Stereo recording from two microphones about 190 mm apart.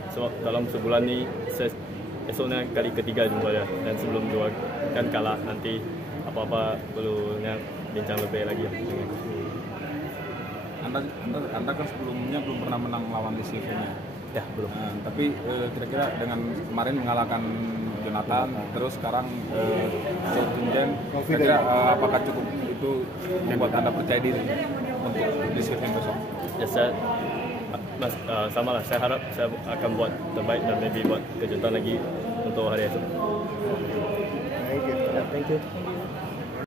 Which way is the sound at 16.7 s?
20° right (ahead or behind).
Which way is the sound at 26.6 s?
5° right (ahead or behind).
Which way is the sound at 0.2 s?
10° right (ahead or behind).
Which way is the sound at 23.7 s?
20° right (ahead or behind).